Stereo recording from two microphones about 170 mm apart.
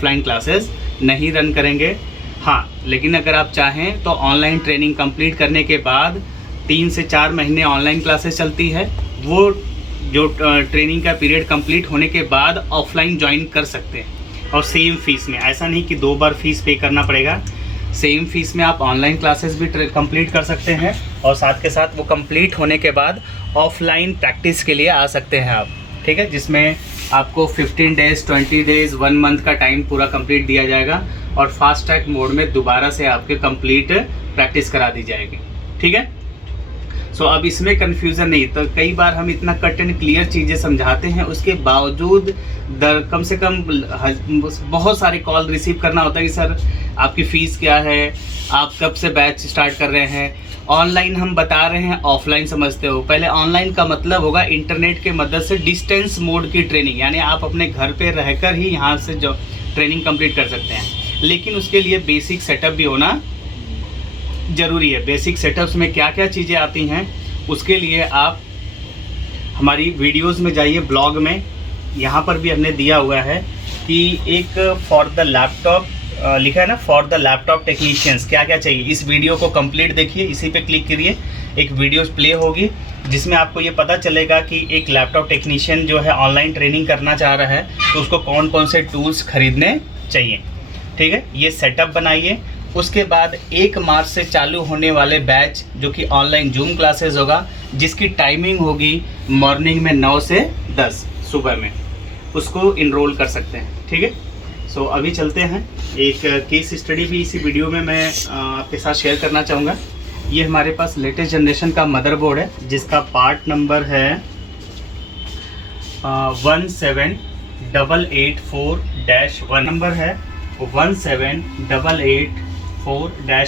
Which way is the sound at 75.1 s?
55° right (ahead or behind).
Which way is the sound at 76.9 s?
45° right (ahead or behind).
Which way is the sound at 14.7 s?
Centre (ahead or behind).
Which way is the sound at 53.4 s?
Centre (ahead or behind).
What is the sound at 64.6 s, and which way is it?
Speech, 20° right (ahead or behind).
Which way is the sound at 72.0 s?
5° right (ahead or behind).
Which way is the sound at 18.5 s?
10° right (ahead or behind).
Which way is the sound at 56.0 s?
20° right (ahead or behind).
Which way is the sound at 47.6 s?
10° right (ahead or behind).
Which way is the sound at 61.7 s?
15° right (ahead or behind).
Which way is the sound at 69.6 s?
15° right (ahead or behind).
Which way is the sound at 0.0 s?
5° right (ahead or behind).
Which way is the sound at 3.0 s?
5° right (ahead or behind).